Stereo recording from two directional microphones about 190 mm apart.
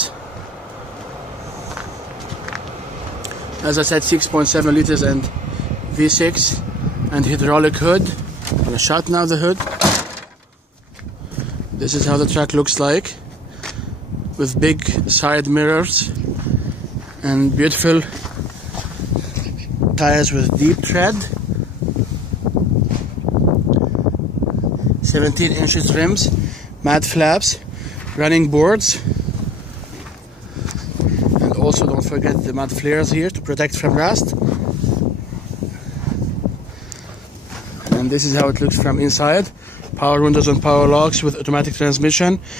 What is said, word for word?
As I said, six point seven liters and V six and hydraulic hood. I'm gonna shut now the hood. This is how the truck looks like, with big side mirrors and beautiful tires with deep tread. seventeen inches rims, matte flaps, running boards, and also don't forget the mud flares here to protect from rust. And this is how it looks from inside. Power windows and power locks with automatic transmission.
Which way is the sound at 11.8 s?
5° right (ahead or behind).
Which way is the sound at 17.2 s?
5° right (ahead or behind).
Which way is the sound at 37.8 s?
15° left (ahead or behind).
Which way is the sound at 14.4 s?
5° right (ahead or behind).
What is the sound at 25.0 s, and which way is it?
Speech, 15° right (ahead or behind).